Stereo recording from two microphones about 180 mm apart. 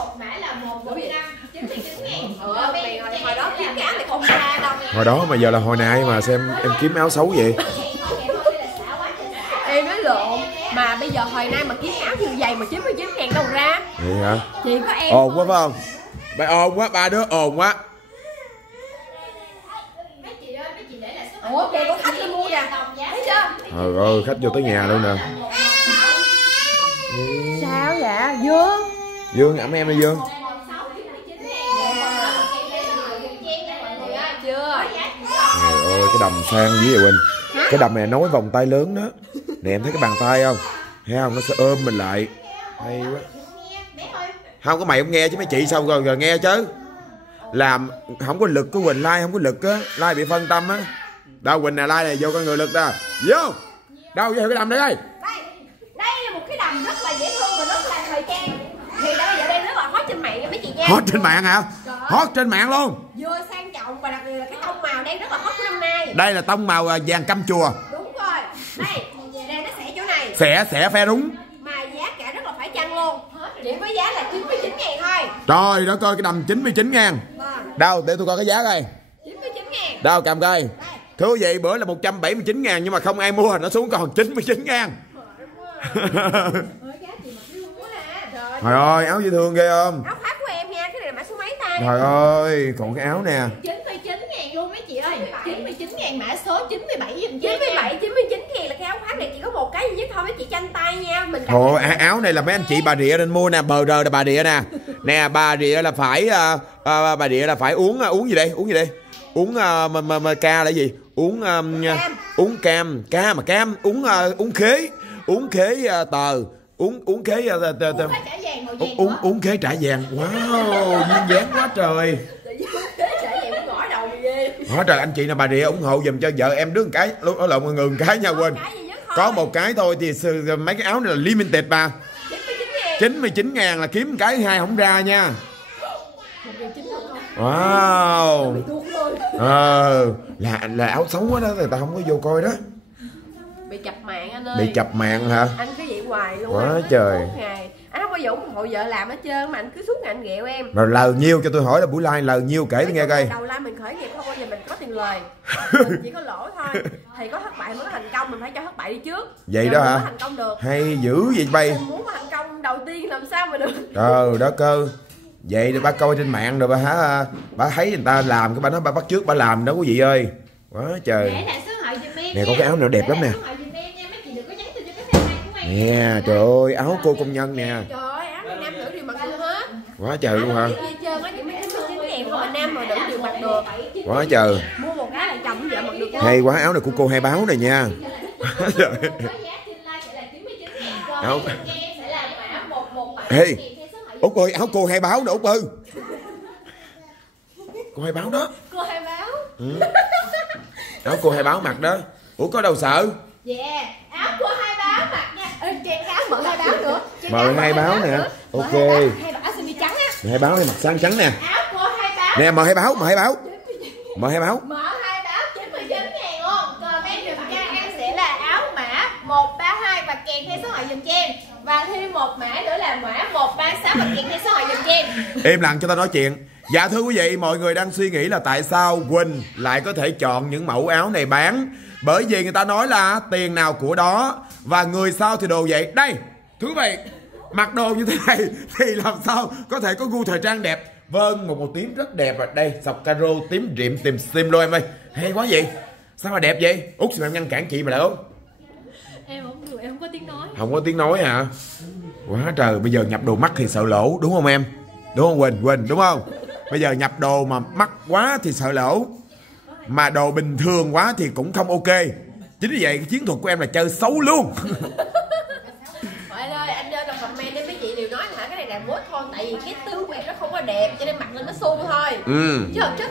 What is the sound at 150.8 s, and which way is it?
A man's voice, 5° left (ahead or behind).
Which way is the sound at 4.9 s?
Centre (ahead or behind).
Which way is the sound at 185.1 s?
10° left (ahead or behind).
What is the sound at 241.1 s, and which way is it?
A man's voice, 15° left (ahead or behind).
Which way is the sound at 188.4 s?
5° right (ahead or behind).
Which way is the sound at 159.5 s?
5° left (ahead or behind).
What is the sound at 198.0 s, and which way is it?
Speech, 5° left (ahead or behind).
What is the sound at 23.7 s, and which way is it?
Speech, 15° left (ahead or behind).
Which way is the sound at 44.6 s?
Centre (ahead or behind).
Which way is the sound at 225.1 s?
5° right (ahead or behind).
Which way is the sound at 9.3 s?
5° right (ahead or behind).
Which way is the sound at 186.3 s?
20° right (ahead or behind).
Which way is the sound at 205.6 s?
15° right (ahead or behind).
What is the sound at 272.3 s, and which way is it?
Speech, 10° right (ahead or behind).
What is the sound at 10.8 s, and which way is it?
Music, centre (ahead or behind).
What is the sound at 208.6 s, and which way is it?
Speech, 10° left (ahead or behind).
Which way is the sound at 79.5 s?
30° right (ahead or behind).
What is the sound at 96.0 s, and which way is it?
A woman's voice, 40° left (ahead or behind).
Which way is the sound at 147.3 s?
5° right (ahead or behind).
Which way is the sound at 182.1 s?
5° right (ahead or behind).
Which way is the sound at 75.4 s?
25° right (ahead or behind).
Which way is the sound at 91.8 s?
5° right (ahead or behind).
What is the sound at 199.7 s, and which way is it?
Chuckle, 60° right (ahead or behind).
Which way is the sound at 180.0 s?
5° right (ahead or behind).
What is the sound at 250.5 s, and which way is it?
Speech, 5° right (ahead or behind).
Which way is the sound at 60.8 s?
15° right (ahead or behind).